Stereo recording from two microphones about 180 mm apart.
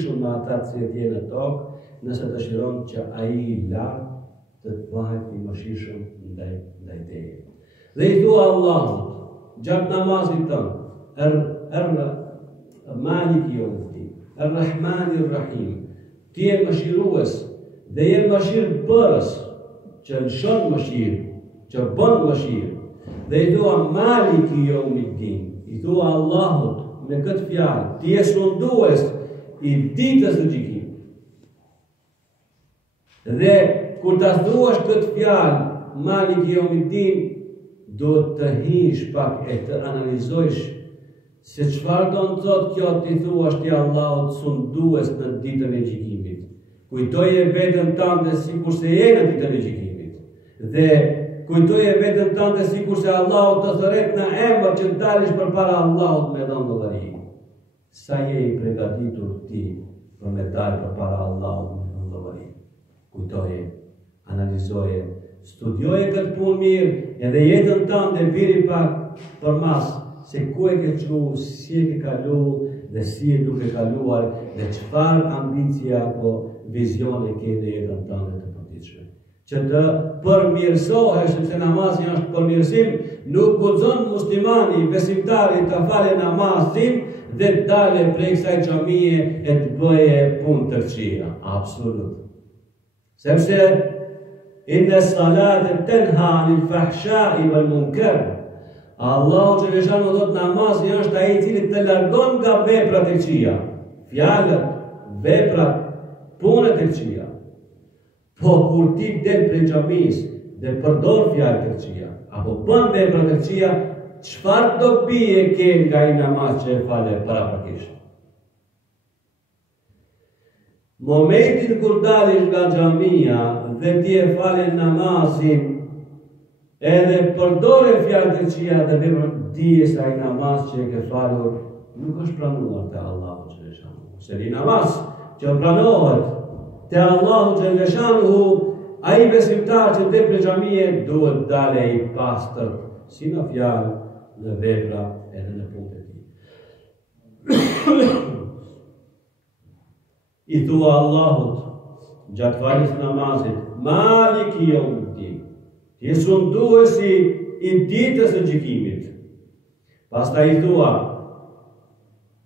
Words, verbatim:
Sono attrazione tiene toc, nessa da shiron cha ai la the wahat ni mashishon dai dai te. They do Allah jab namazitan er er malik yawmti er rahman er rahim tie mashiruas they mashir paras cha shon mashir cha ban mashir they do malik yawmiddin they do Allah me kat fjalë tie son dues i ditës së gjykimit. Dhe kur ta thuash këtë fjalë Malik Yawmiddin, do të hish pak e të analizojsh se çfarë do të thotë kjo ti thuash ti Allahut sundues në ditën e gjykimit. Kujtoje veten tënde sikur se je në ditën e gjykimit. Dhe kujtoje veten tënde sikur se Allahu të thret në emër që dalësh përpara Allahut me dhënë. Sa je i pregatitur ti për me dalë përpara Allahut me dhëndëllëri. Kujtoje, analizoje, studioje këtë punë mirë, edhe jetën tënde biri pak për mas, se ku e ke qu, si e ke kalu, dhe si e duke kaluar, dhe çfarë ambicia apo vizione ke në jetën tënde të përditshme. Që të përmirësohesh, sepse namazi është përmirësim, nuk guxon muslimani, besimtari të falë namazin dhe të dale prej kësaj xhamie e të bëje punë të këqija. Absolut. Sepse inna salate tenha anil fahsha'i wal munkar. Allahu xhaleshanu thot namazi është ai i cili të largon nga veprat e këqija. Fjalët, veprat, punët e këqija. Po kur ti del prej xhamis dhe përdor fjalë të këqija, apo bën vepra të këqija, çfarë do bie ke nga i namaz që e fale paraprakisht? Momentin kur dalish nga xhamia dhe ti e fale namazin, edhe përdore fjalë të këqija dhe vepra, dije se ai namaz që e ke falur nuk është pranuar te Allahu xhaleshanu. Se i namaz që pranohet te Allahu xhaleshanu, ai besimtar që del prej xhamie duhet dale i pastër, si në fjalë, në vepra edhe në punë e tij. I thua Allahut gjatë faljes namazit, Malik Yawmiddin, ti sunduesi i ditës së gjykimit. Pastaj i thua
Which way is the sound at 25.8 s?
15° left (ahead or behind).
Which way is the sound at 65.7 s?
15° left (ahead or behind).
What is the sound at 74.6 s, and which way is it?
A man's voice, 15° left (ahead or behind).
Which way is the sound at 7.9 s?
15° left (ahead or behind).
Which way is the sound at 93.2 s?
15° left (ahead or behind).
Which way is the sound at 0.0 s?
15° left (ahead or behind).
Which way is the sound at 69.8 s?
15° left (ahead or behind).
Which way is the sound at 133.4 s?
15° left (ahead or behind).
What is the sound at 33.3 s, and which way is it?
A man's voice, 15° left (ahead or behind).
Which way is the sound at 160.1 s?
15° left (ahead or behind).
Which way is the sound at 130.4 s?
15° left (ahead or behind).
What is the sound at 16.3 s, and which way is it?
Speech, 15° left (ahead or behind).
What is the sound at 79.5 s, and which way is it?
A man's voice, 15° left (ahead or behind).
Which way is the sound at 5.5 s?
15° left (ahead or behind).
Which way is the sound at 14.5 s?
15° left (ahead or behind).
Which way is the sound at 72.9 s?
15° left (ahead or behind).